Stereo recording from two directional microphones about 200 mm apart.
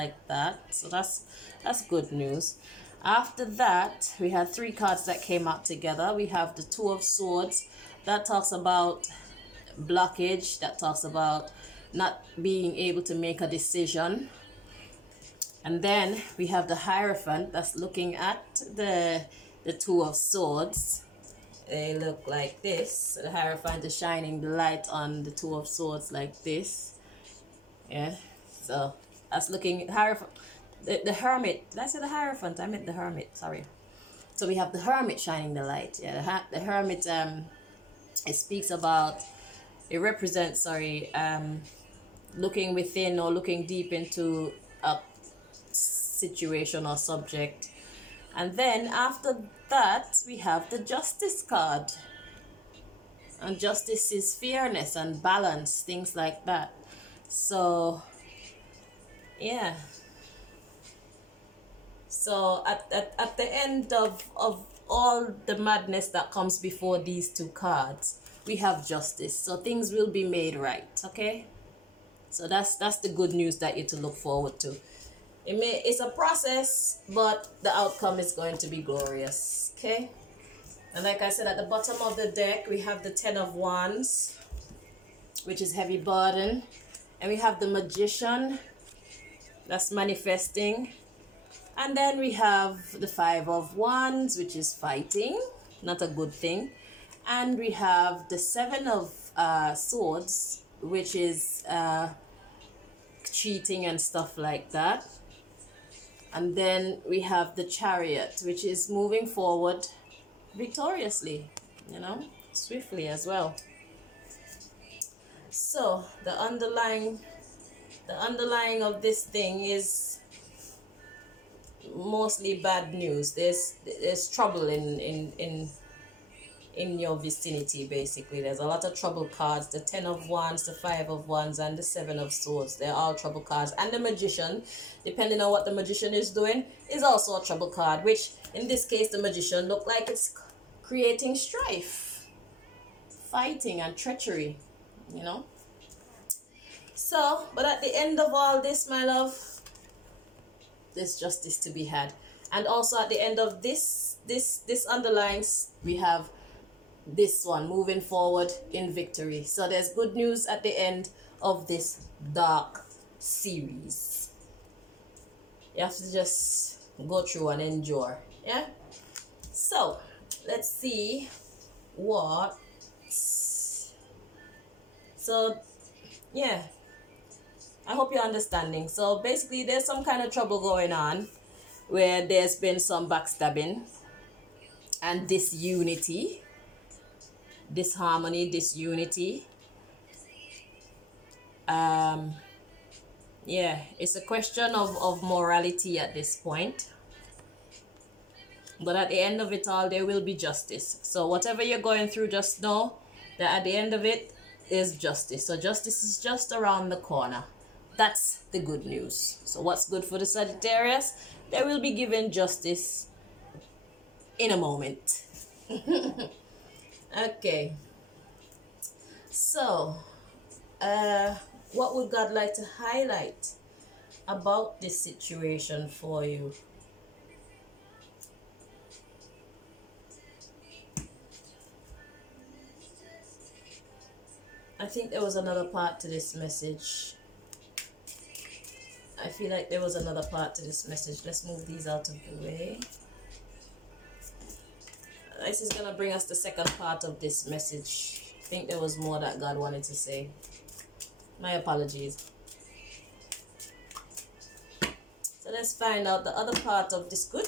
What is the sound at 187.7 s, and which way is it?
Speech, 5° right (ahead or behind).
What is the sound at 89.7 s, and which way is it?
Speech, 10° right (ahead or behind).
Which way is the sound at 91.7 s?
15° right (ahead or behind).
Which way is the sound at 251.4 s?
15° right (ahead or behind).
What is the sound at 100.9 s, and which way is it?
Speech, 10° right (ahead or behind).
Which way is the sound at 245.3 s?
15° right (ahead or behind).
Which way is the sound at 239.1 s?
15° right (ahead or behind).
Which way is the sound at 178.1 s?
15° right (ahead or behind).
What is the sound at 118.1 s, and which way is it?
Speech, 15° right (ahead or behind).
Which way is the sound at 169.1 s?
10° left (ahead or behind).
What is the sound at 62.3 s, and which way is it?
A woman's voice, 15° right (ahead or behind).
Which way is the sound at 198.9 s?
5° right (ahead or behind).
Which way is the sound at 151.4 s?
15° right (ahead or behind).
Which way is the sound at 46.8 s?
10° right (ahead or behind).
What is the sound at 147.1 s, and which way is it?
Speech, 15° right (ahead or behind).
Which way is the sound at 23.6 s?
10° right (ahead or behind).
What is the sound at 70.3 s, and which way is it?
Speech, 5° right (ahead or behind).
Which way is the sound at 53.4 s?
5° right (ahead or behind).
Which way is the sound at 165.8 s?
15° right (ahead or behind).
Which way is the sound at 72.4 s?
5° right (ahead or behind).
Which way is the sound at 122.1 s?
15° right (ahead or behind).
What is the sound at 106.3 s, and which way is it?
Speech, 10° right (ahead or behind).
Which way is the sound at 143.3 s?
15° right (ahead or behind).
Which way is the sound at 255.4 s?
15° right (ahead or behind).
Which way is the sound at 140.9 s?
20° right (ahead or behind).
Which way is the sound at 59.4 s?
10° right (ahead or behind).